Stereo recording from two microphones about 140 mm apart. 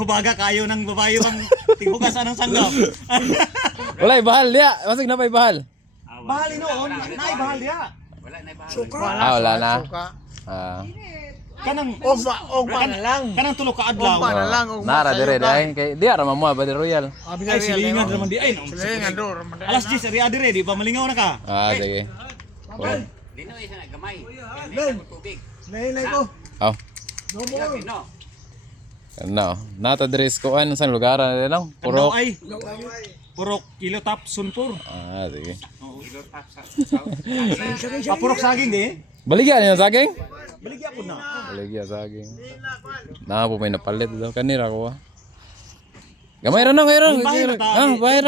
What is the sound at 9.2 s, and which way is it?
A child's voice, 25° right (ahead or behind).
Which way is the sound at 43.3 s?
25° right (ahead or behind).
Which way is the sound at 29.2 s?
30° right (ahead or behind).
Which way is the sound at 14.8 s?
20° left (ahead or behind).